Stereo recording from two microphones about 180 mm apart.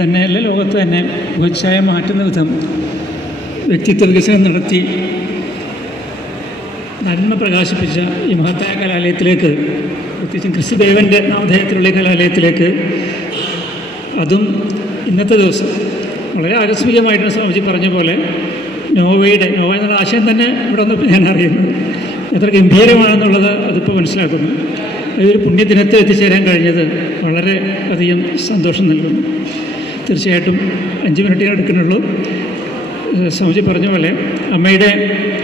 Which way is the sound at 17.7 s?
75° left (ahead or behind).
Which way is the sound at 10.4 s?
70° left (ahead or behind).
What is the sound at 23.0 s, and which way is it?
A man's voice, 70° left (ahead or behind).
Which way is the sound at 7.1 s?
65° left (ahead or behind).